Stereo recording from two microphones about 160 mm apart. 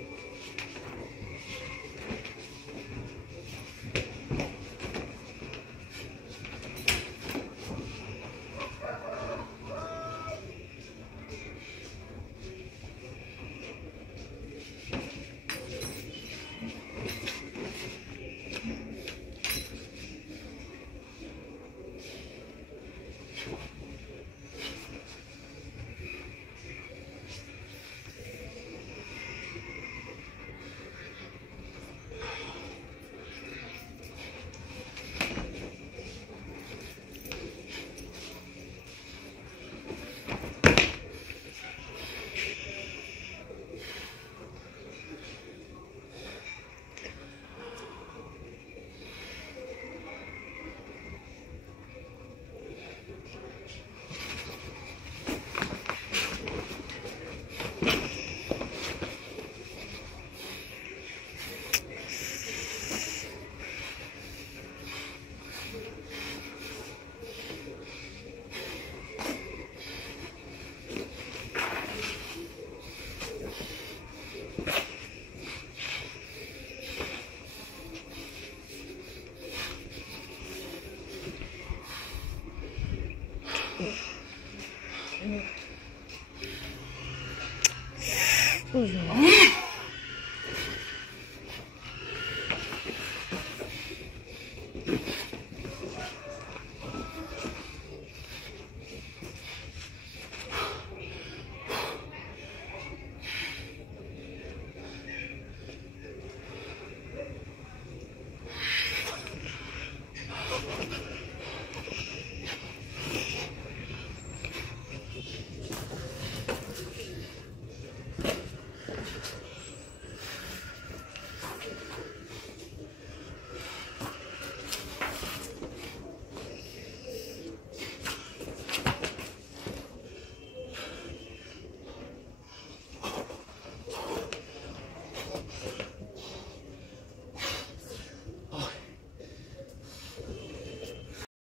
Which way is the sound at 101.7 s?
10° right (ahead or behind).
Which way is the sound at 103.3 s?
10° right (ahead or behind).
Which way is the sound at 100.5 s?
20° right (ahead or behind).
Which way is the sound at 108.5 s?
10° right (ahead or behind).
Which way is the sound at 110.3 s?
5° right (ahead or behind).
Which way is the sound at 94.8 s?
10° right (ahead or behind).